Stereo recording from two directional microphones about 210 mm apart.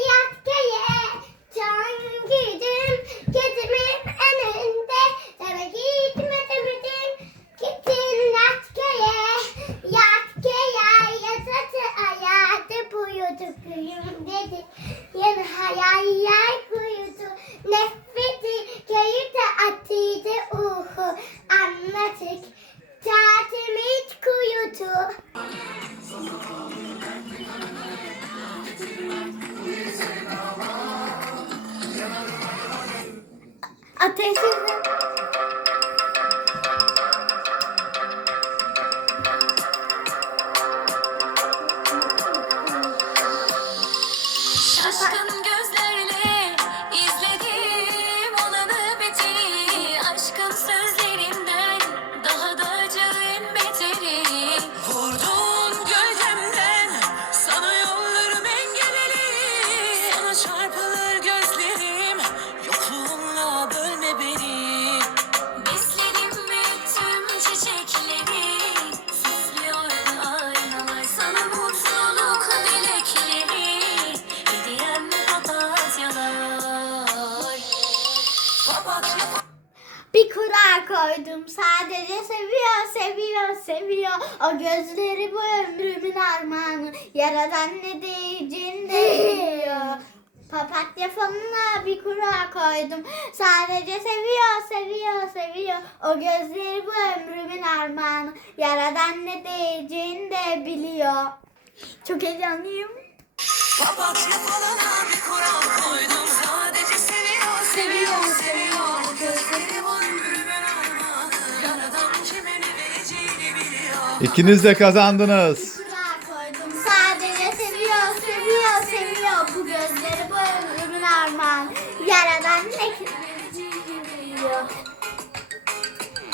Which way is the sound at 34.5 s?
10° right (ahead or behind).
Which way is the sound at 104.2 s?
15° right (ahead or behind).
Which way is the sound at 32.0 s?
10° right (ahead or behind).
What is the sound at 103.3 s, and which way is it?
Music, 30° right (ahead or behind).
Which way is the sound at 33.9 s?
10° left (ahead or behind).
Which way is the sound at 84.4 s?
10° left (ahead or behind).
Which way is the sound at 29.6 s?
5° right (ahead or behind).